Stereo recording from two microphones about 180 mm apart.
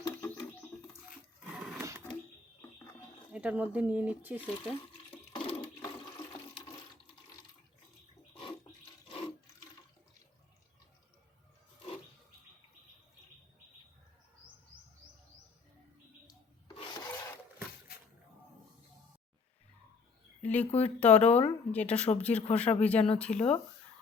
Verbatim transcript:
এটার মধ্যে নিয়ে নিচ্ছি সেটা। লিকুইড তরল যেটা সবজির খোসা ভিজানো ছিল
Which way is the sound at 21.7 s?
5° left (ahead or behind).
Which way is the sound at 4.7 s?
30° left (ahead or behind).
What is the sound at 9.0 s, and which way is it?
Water, 30° left (ahead or behind).